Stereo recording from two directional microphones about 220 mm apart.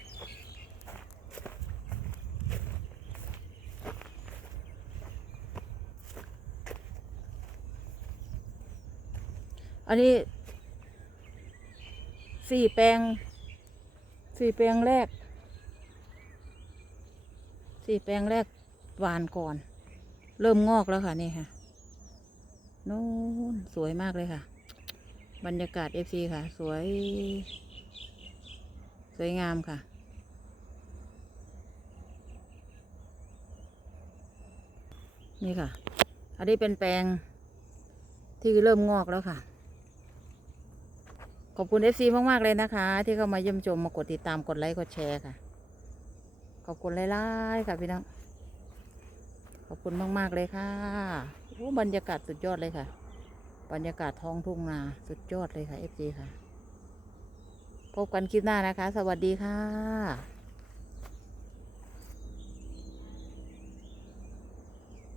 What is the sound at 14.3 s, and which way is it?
Speech, 10° right (ahead or behind).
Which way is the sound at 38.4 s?
15° right (ahead or behind).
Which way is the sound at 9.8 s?
Centre (ahead or behind).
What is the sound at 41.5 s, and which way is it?
Speech, 5° right (ahead or behind).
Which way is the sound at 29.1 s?
Centre (ahead or behind).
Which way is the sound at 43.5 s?
10° right (ahead or behind).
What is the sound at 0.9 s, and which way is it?
Walk, 5° left (ahead or behind).